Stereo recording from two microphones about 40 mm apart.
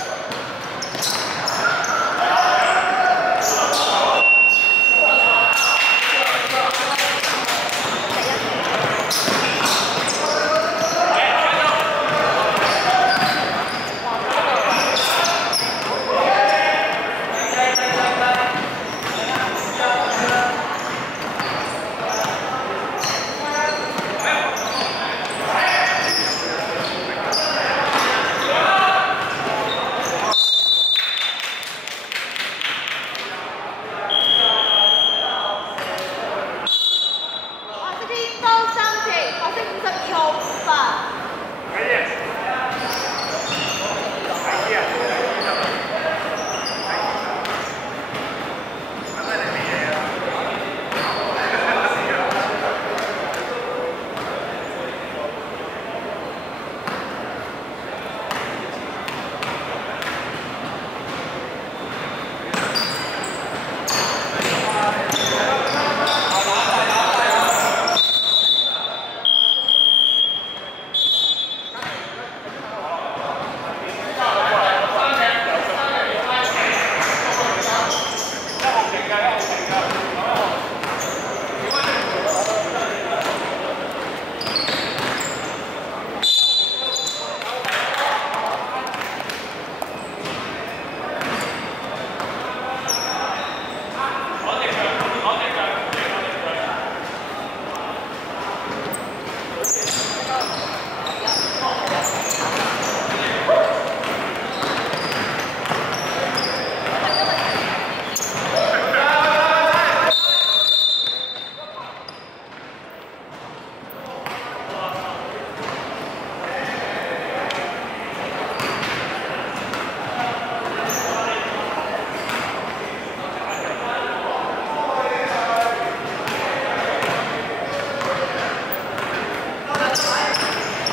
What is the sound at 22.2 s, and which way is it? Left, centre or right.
Basketball bounce, centre.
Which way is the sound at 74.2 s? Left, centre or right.
Centre.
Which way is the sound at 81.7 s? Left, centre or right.
Centre.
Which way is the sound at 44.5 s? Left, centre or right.
Centre.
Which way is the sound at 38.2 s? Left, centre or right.
Left.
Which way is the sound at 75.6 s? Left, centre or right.
Centre.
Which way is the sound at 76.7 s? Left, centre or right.
Centre.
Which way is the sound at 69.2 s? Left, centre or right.
Left.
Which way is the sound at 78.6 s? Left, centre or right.
Centre.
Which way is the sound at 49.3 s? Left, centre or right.
Centre.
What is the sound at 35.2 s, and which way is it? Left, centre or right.
Basketball bounce, centre.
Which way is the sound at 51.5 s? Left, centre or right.
Centre.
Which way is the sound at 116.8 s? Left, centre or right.
Centre.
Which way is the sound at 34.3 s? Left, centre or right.
Centre.